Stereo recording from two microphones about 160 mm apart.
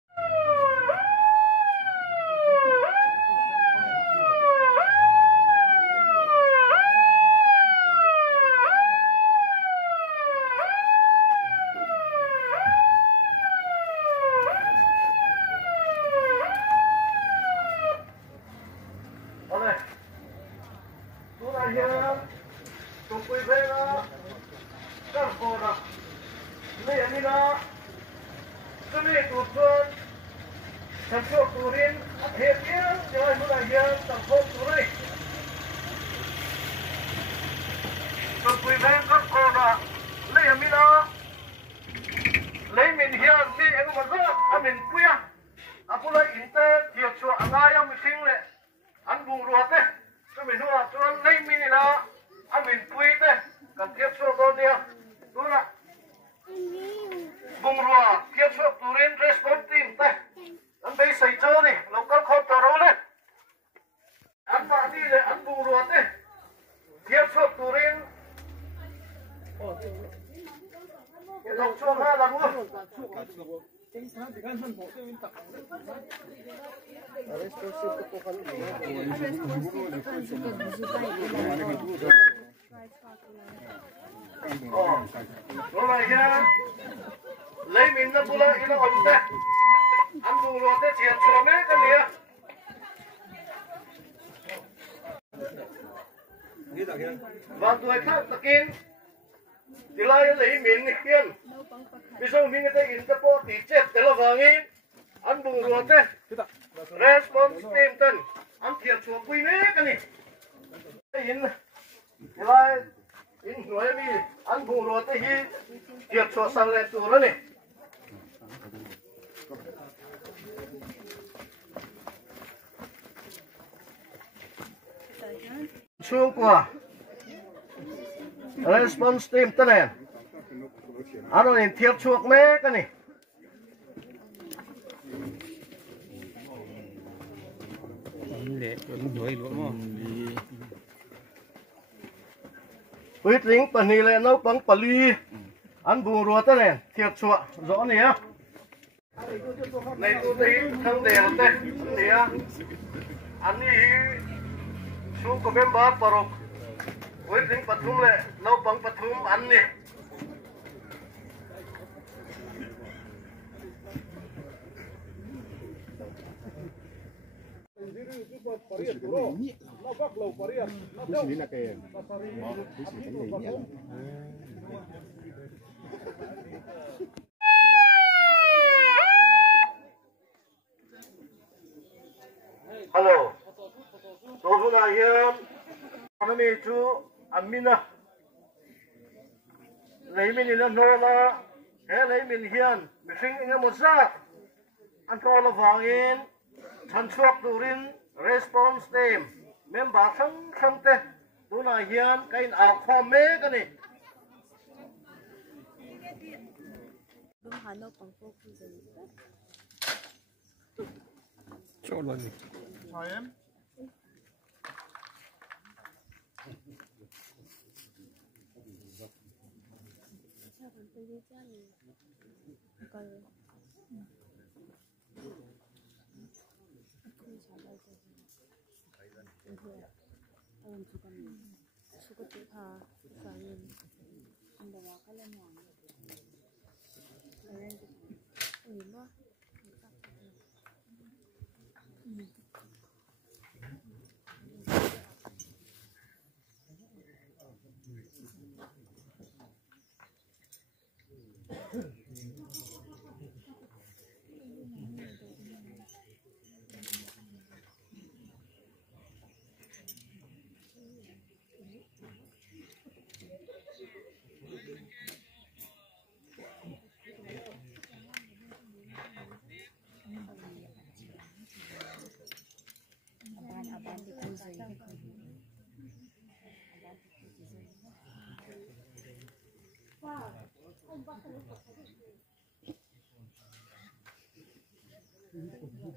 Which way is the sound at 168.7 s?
50° left (ahead or behind).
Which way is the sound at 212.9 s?
5° left (ahead or behind).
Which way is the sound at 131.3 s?
Centre (ahead or behind).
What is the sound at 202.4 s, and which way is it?
A man's voice, 65° right (ahead or behind).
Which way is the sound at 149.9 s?
70° right (ahead or behind).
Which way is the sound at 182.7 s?
60° right (ahead or behind).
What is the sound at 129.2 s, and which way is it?
A man's voice, 5° left (ahead or behind).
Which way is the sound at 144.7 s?
50° left (ahead or behind).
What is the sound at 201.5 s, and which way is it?
A man's voice, 75° right (ahead or behind).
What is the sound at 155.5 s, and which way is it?
Speech, 25° right (ahead or behind).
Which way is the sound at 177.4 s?
70° right (ahead or behind).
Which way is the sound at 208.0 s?
20° right (ahead or behind).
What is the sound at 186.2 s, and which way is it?
A man's voice, 50° right (ahead or behind).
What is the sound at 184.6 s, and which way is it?
A man's voice, 70° right (ahead or behind).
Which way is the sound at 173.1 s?
45° left (ahead or behind).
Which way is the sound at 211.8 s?
90° right.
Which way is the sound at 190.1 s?
90° right.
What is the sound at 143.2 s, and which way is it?
Speech, 25° left (ahead or behind).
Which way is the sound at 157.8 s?
25° right (ahead or behind).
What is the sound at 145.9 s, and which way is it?
Speech, 25° left (ahead or behind).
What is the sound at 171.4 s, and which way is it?
Speech, 50° left (ahead or behind).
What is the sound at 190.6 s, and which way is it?
A man's voice, 85° right.